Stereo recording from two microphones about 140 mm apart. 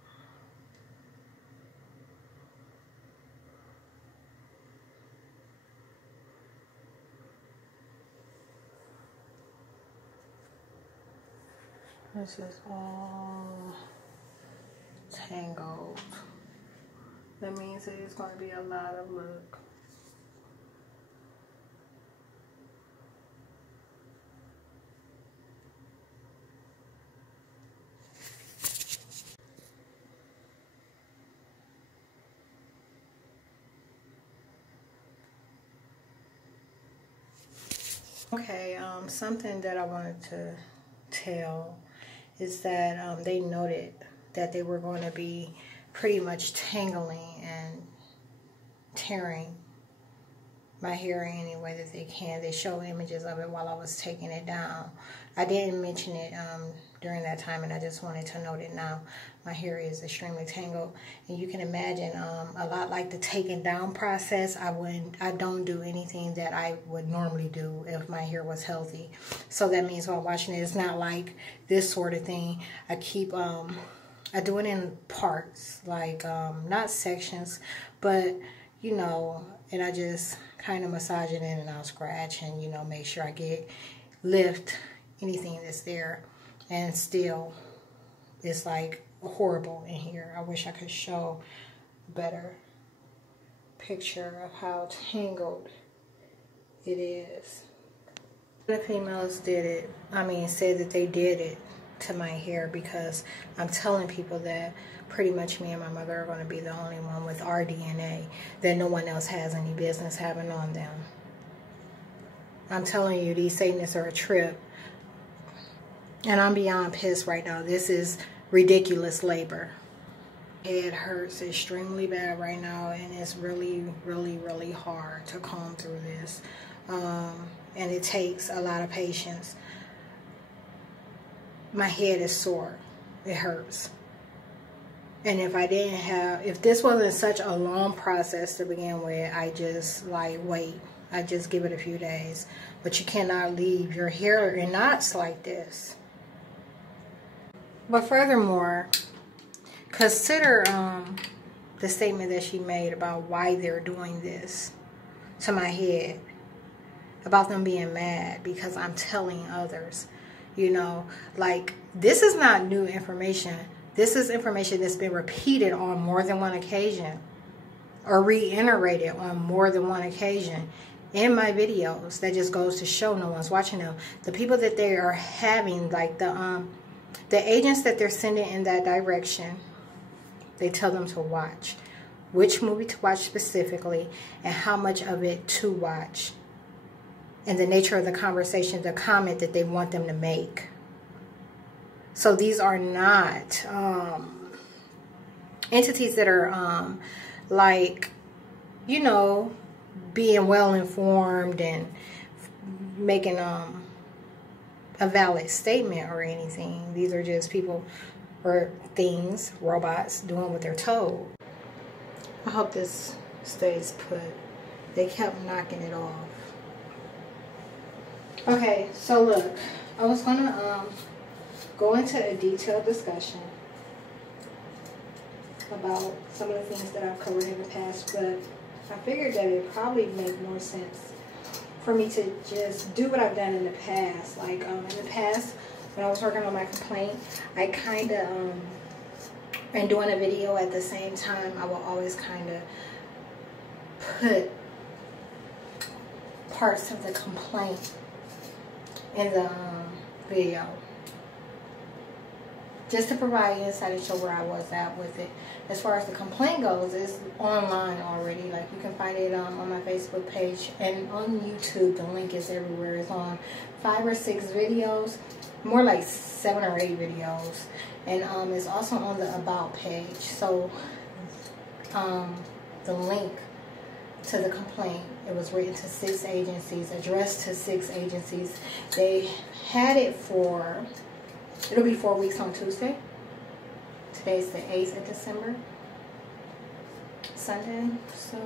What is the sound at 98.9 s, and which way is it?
A woman's voice, 10° right (ahead or behind).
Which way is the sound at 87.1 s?
15° right (ahead or behind).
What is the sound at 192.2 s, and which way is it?
A woman's voice, 10° right (ahead or behind).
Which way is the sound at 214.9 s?
Centre (ahead or behind).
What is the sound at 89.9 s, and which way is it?
Speech, 5° left (ahead or behind).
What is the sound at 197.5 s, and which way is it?
A woman's voice, 5° right (ahead or behind).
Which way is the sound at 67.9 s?
10° right (ahead or behind).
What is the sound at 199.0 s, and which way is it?
A woman's voice, 10° right (ahead or behind).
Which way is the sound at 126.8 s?
Centre (ahead or behind).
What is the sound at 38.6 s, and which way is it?
Speech, centre (ahead or behind).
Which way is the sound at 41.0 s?
Centre (ahead or behind).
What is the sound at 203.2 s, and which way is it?
A woman's voice, 5° right (ahead or behind).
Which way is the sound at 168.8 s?
Centre (ahead or behind).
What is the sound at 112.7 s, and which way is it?
A woman's voice, 20° right (ahead or behind).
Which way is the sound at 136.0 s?
10° right (ahead or behind).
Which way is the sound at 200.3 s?
Centre (ahead or behind).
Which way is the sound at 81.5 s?
10° right (ahead or behind).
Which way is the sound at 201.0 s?
20° right (ahead or behind).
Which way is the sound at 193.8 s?
25° right (ahead or behind).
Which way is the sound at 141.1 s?
15° right (ahead or behind).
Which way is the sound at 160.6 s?
Centre (ahead or behind).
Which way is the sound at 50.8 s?
5° left (ahead or behind).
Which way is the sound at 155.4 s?
Centre (ahead or behind).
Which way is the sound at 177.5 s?
5° right (ahead or behind).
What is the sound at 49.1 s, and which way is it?
A woman's voice, 5° left (ahead or behind).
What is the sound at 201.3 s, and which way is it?
A woman's voice, 5° right (ahead or behind).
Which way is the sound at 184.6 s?
10° right (ahead or behind).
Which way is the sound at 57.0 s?
Centre (ahead or behind).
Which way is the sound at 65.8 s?
20° right (ahead or behind).